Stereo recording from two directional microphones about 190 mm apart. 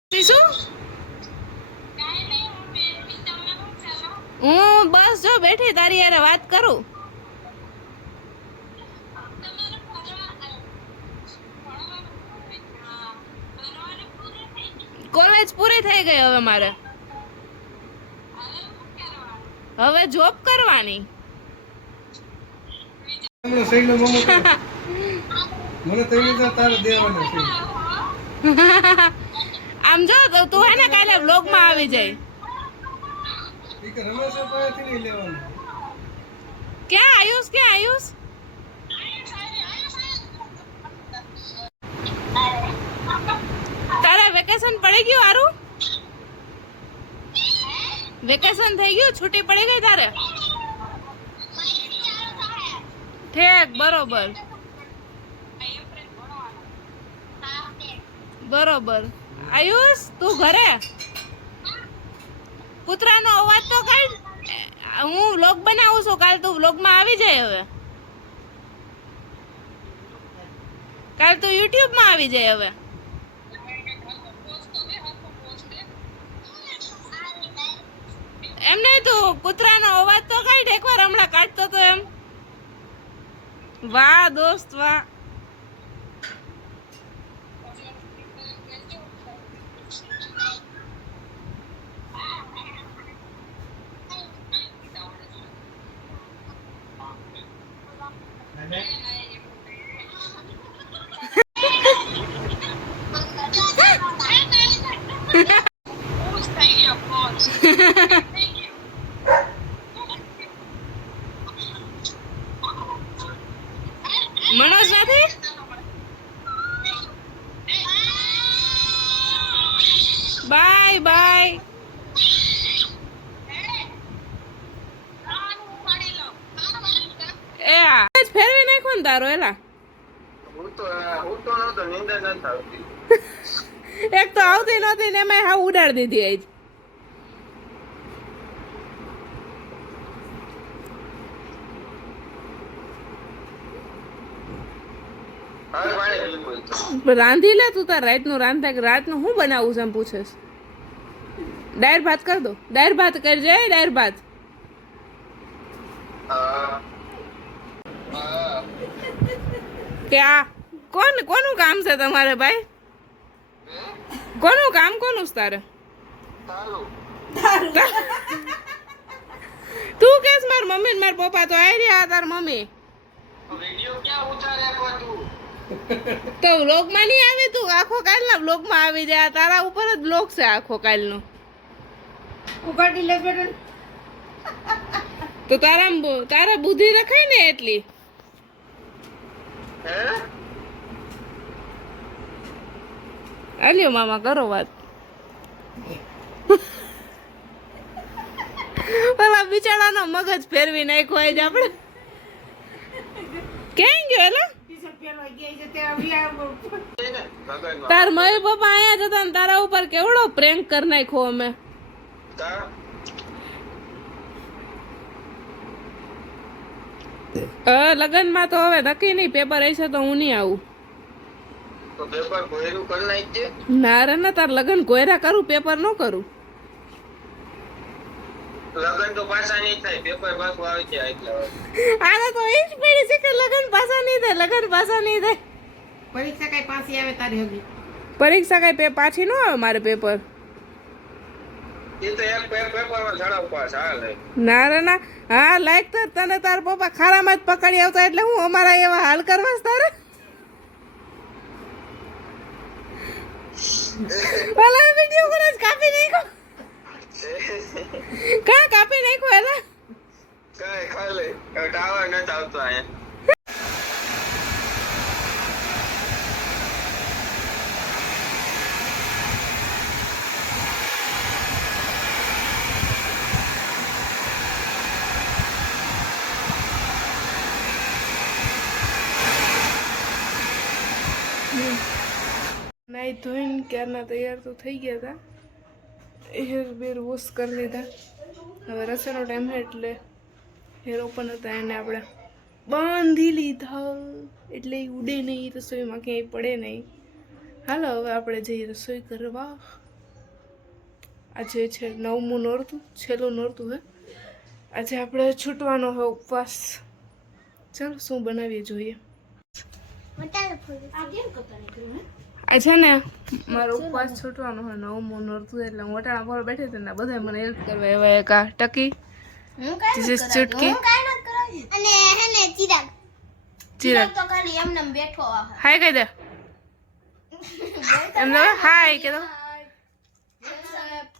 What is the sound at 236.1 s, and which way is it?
Speech, 5° right (ahead or behind).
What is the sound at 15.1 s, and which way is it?
A woman's voice, 50° left (ahead or behind).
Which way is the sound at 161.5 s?
5° right (ahead or behind).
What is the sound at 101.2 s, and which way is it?
Fowl, 20° left (ahead or behind).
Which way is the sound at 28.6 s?
30° left (ahead or behind).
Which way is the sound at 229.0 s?
15° right (ahead or behind).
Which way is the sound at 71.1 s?
35° left (ahead or behind).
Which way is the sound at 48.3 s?
35° left (ahead or behind).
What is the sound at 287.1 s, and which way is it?
Speech, 5° left (ahead or behind).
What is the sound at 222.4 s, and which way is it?
Speech, centre (ahead or behind).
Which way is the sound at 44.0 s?
35° left (ahead or behind).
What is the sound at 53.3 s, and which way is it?
A woman's voice, 20° left (ahead or behind).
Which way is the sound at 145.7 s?
15° right (ahead or behind).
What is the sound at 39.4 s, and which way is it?
Music, 5° left (ahead or behind).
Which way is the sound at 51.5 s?
5° left (ahead or behind).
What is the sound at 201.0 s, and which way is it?
Speech, 35° left (ahead or behind).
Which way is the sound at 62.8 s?
40° left (ahead or behind).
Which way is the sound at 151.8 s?
15° right (ahead or behind).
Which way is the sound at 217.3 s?
30° right (ahead or behind).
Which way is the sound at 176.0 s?
50° right (ahead or behind).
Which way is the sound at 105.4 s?
35° left (ahead or behind).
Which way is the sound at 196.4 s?
30° right (ahead or behind).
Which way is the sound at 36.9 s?
40° left (ahead or behind).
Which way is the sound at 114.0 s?
5° left (ahead or behind).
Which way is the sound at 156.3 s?
15° right (ahead or behind).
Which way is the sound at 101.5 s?
5° left (ahead or behind).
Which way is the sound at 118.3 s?
5° left (ahead or behind).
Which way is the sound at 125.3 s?
5° left (ahead or behind).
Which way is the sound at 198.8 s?
5° right (ahead or behind).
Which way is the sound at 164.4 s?
25° right (ahead or behind).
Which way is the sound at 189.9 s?
10° right (ahead or behind).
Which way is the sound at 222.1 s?
15° right (ahead or behind).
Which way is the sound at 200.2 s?
15° right (ahead or behind).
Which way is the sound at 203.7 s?
30° right (ahead or behind).